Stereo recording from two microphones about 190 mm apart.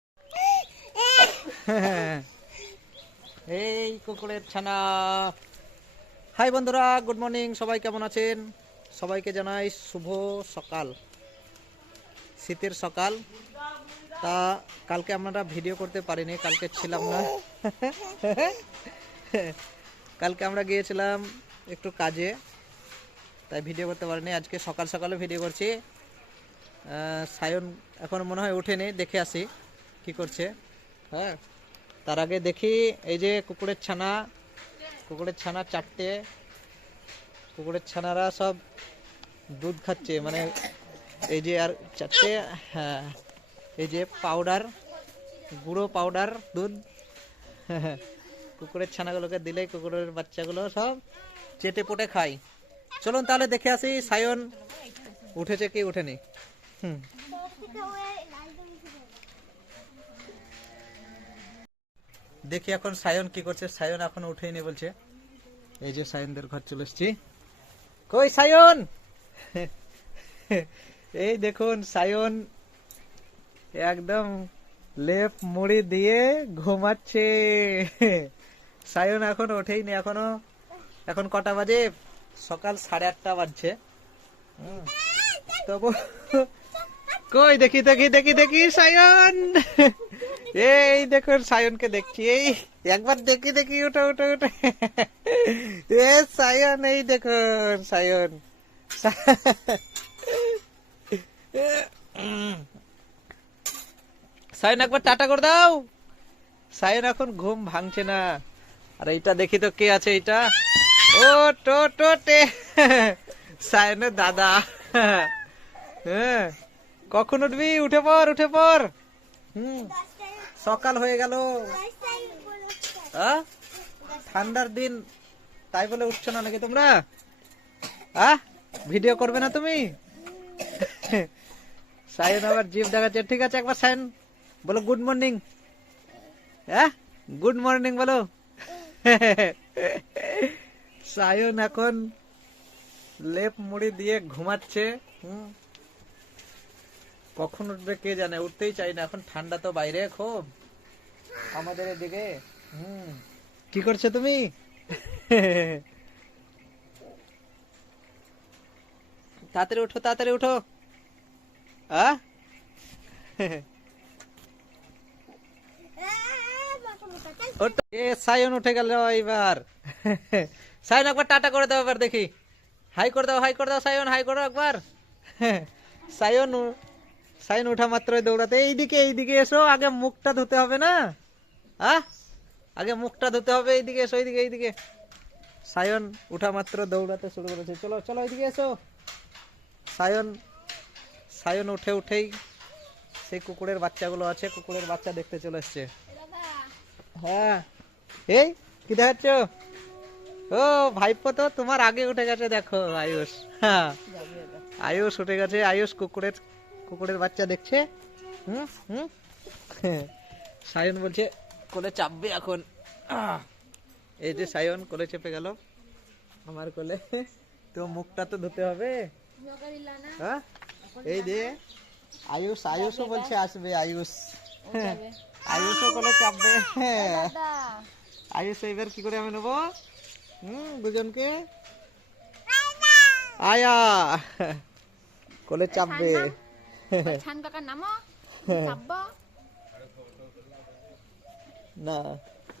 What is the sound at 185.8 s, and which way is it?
Speech, centre (ahead or behind).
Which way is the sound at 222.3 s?
25° left (ahead or behind).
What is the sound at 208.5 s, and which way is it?
Speech, 10° left (ahead or behind).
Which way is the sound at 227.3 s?
20° right (ahead or behind).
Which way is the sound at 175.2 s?
Centre (ahead or behind).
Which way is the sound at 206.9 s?
15° left (ahead or behind).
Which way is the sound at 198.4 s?
20° left (ahead or behind).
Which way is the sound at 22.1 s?
5° right (ahead or behind).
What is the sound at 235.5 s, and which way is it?
A woman's voice, 20° right (ahead or behind).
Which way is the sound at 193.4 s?
10° right (ahead or behind).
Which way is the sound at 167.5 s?
10° right (ahead or behind).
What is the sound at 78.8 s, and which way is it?
Speech, 5° right (ahead or behind).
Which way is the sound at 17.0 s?
15° right (ahead or behind).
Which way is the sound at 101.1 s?
35° right (ahead or behind).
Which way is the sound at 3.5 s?
10° right (ahead or behind).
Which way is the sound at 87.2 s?
55° left (ahead or behind).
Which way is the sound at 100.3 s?
30° right (ahead or behind).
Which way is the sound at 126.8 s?
60° left (ahead or behind).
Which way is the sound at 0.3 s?
35° left (ahead or behind).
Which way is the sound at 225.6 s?
15° right (ahead or behind).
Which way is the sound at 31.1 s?
20° left (ahead or behind).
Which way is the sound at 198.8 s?
15° left (ahead or behind).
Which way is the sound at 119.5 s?
55° left (ahead or behind).